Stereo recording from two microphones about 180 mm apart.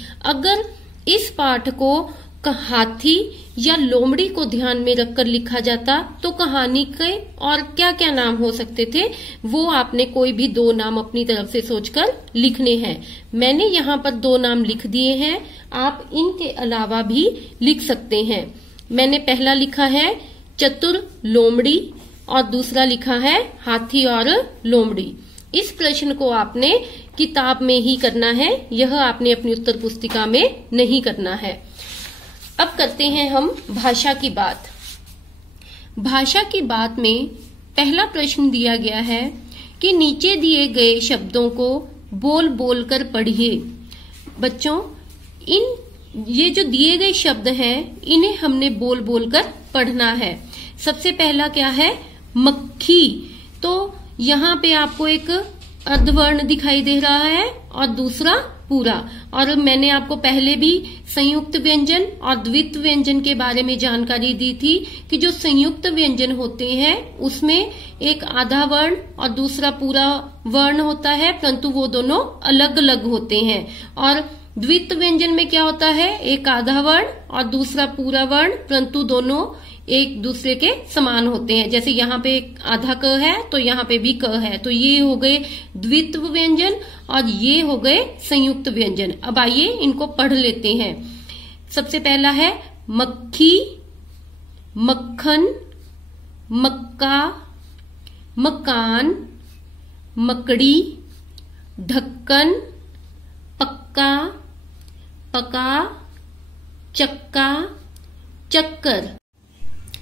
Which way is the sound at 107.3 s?
5° right (ahead or behind).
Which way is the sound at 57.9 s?
5° right (ahead or behind).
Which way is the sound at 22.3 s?
5° left (ahead or behind).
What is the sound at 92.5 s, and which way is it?
A woman's voice, centre (ahead or behind).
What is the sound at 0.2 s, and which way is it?
A woman's voice, centre (ahead or behind).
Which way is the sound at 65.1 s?
Centre (ahead or behind).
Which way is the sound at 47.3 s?
Centre (ahead or behind).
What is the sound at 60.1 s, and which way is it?
A woman's voice, 25° left (ahead or behind).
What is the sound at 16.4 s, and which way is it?
A woman's voice, 5° right (ahead or behind).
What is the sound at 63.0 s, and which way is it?
A woman's voice, 5° right (ahead or behind).